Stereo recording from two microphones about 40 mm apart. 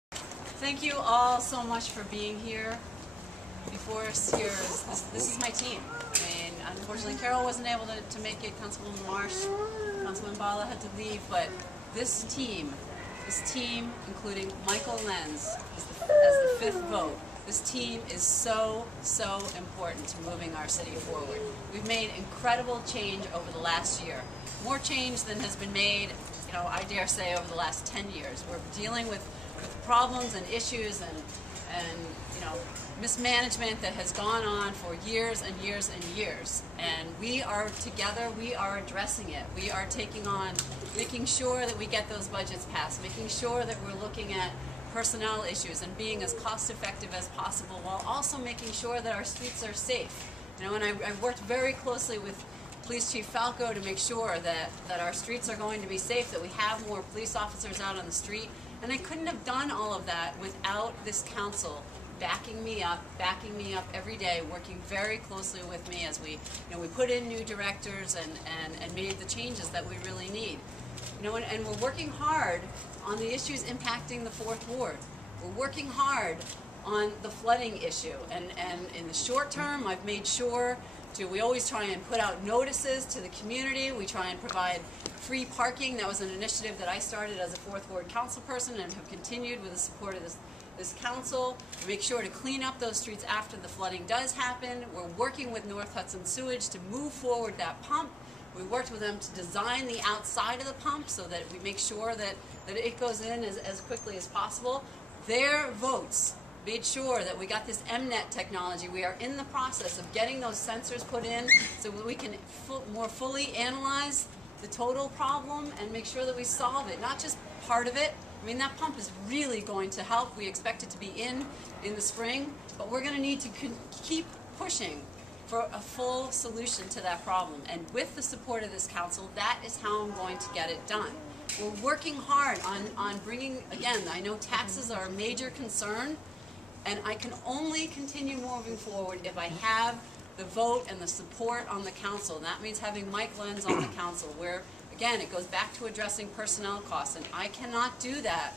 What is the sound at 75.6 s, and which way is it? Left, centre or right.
Speech, centre.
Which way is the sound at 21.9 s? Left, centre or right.
Centre.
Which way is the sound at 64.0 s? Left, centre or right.
Centre.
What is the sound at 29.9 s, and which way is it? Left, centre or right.
Speech, centre.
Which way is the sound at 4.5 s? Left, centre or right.
Centre.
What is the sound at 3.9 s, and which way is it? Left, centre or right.
A woman's voice, centre.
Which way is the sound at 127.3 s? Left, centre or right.
Centre.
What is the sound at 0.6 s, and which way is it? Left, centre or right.
A woman's voice, centre.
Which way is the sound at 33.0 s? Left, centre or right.
Centre.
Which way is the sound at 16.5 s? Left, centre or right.
Centre.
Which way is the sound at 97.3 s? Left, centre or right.
Centre.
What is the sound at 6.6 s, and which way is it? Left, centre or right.
A woman's voice, centre.